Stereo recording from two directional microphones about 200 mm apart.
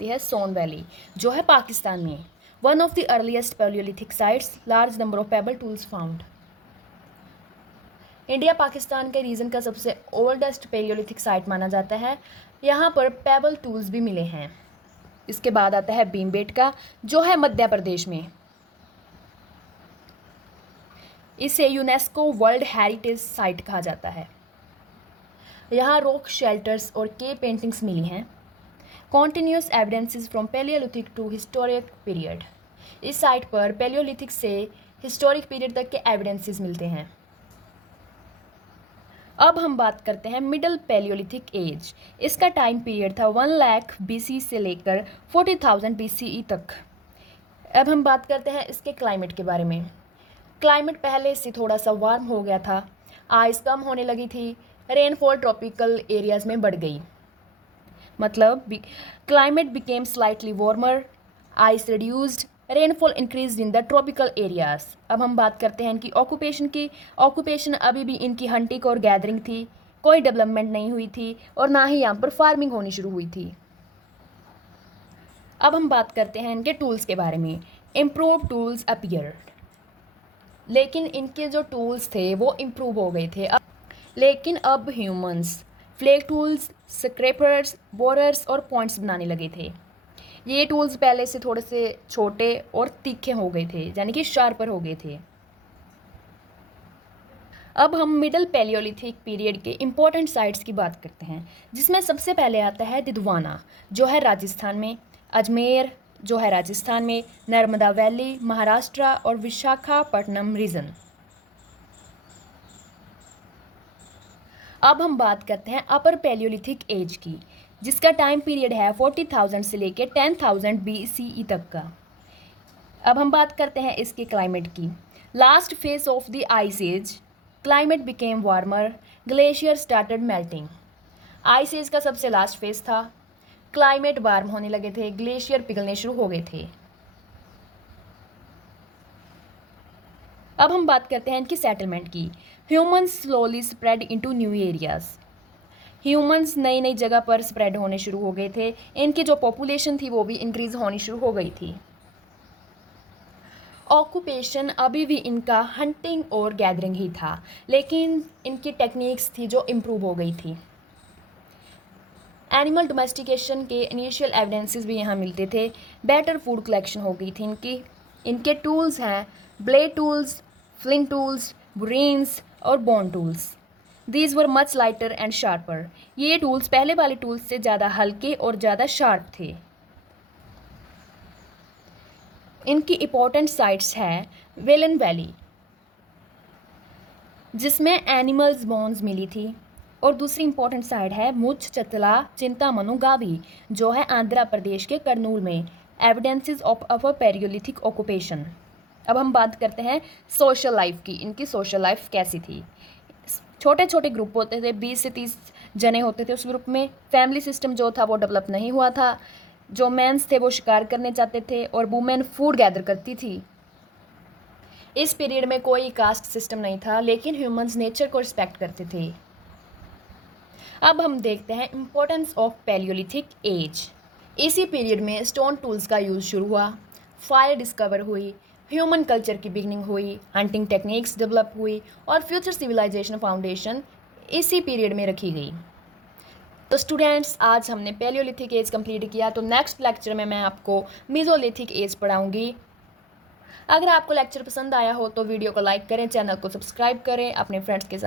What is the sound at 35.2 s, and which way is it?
A woman's voice, 40° right (ahead or behind).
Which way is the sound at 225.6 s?
35° right (ahead or behind).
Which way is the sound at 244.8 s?
40° right (ahead or behind).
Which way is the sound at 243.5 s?
25° right (ahead or behind).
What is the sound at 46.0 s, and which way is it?
A woman's voice, 60° right (ahead or behind).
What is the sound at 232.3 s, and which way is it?
A woman's voice, 80° right.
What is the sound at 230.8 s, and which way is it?
Speech, 60° right (ahead or behind).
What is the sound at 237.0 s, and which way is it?
A woman's voice, 30° right (ahead or behind).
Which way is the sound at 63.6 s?
35° right (ahead or behind).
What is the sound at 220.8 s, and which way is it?
Speech, 30° right (ahead or behind).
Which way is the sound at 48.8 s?
35° right (ahead or behind).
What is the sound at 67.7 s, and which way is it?
A woman's voice, 35° right (ahead or behind).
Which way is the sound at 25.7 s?
40° right (ahead or behind).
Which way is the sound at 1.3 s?
35° right (ahead or behind).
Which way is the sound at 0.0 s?
25° right (ahead or behind).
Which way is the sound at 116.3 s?
65° right (ahead or behind).